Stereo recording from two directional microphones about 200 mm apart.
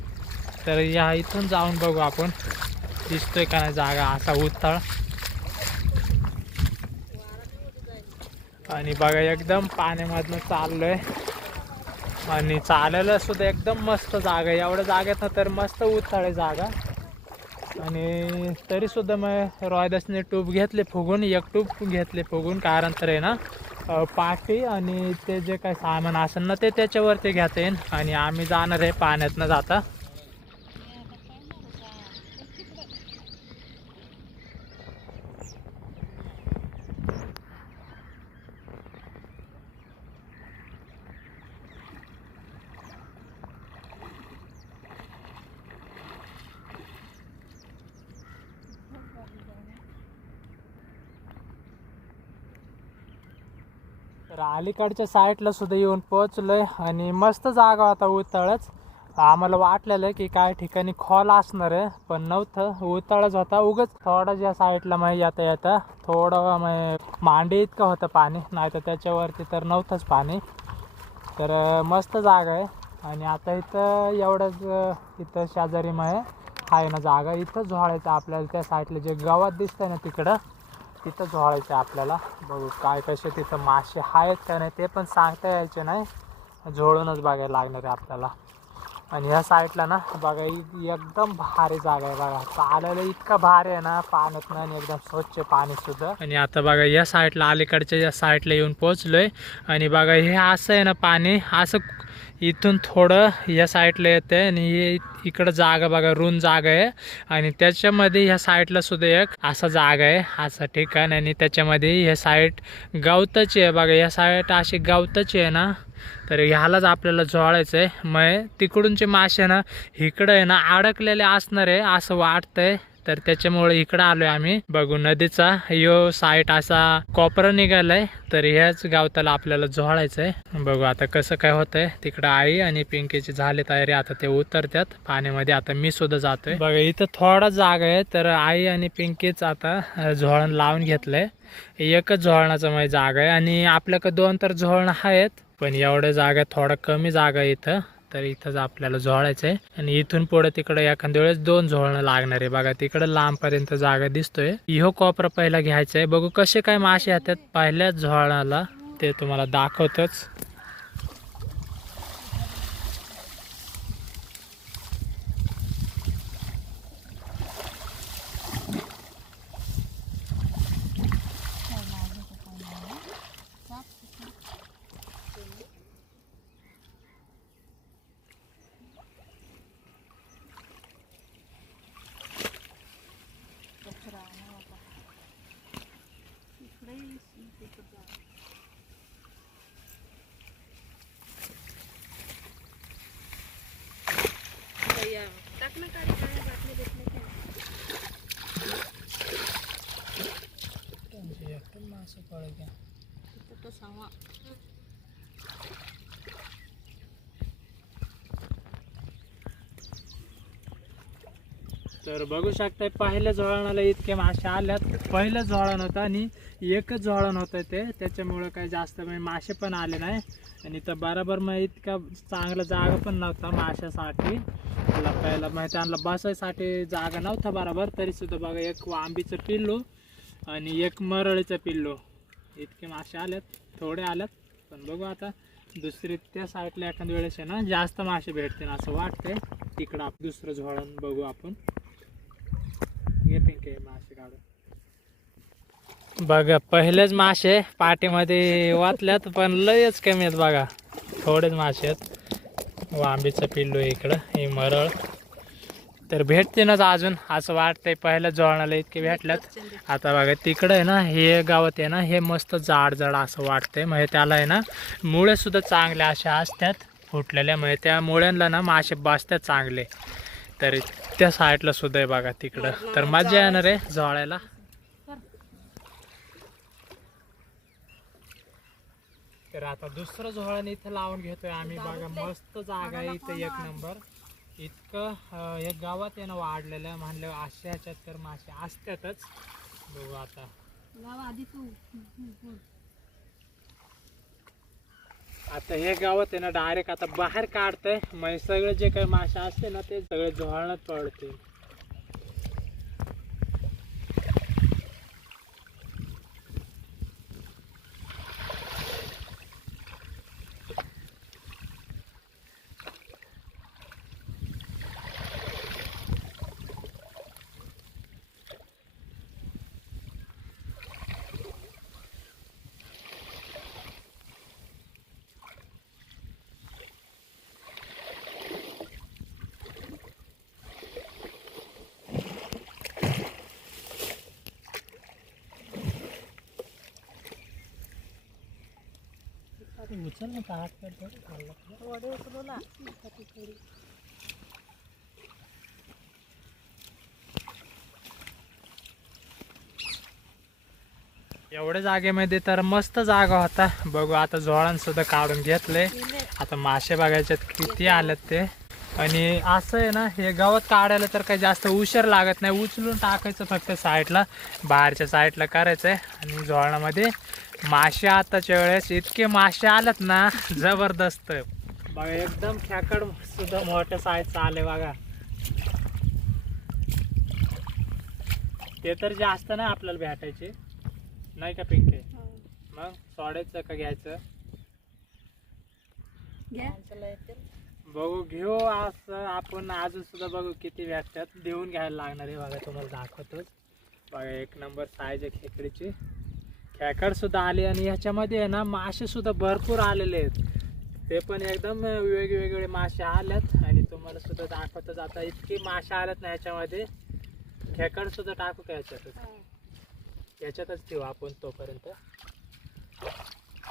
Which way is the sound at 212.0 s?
15° left (ahead or behind).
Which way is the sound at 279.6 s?
5° right (ahead or behind).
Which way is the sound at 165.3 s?
Centre (ahead or behind).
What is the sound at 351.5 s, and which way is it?
Speech, 5° right (ahead or behind).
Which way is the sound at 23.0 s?
5° right (ahead or behind).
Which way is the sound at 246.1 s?
10° right (ahead or behind).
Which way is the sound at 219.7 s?
10° left (ahead or behind).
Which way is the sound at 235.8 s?
Centre (ahead or behind).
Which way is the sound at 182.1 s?
10° left (ahead or behind).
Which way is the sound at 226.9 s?
Centre (ahead or behind).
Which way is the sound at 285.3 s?
Centre (ahead or behind).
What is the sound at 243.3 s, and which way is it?
Speech, 15° right (ahead or behind).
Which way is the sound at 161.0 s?
Centre (ahead or behind).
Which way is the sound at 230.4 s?
10° left (ahead or behind).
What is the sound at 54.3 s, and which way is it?
Speech, 20° right (ahead or behind).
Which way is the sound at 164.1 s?
Centre (ahead or behind).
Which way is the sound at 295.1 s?
20° left (ahead or behind).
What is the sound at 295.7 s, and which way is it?
Speech, 5° left (ahead or behind).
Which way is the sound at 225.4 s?
15° left (ahead or behind).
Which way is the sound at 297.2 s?
5° right (ahead or behind).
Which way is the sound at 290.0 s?
Centre (ahead or behind).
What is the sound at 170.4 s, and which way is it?
Boat, centre (ahead or behind).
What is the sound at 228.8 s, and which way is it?
Speech, 10° right (ahead or behind).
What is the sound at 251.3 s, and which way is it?
Speech, 5° right (ahead or behind).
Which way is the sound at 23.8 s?
10° right (ahead or behind).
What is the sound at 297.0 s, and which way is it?
Speech, 15° left (ahead or behind).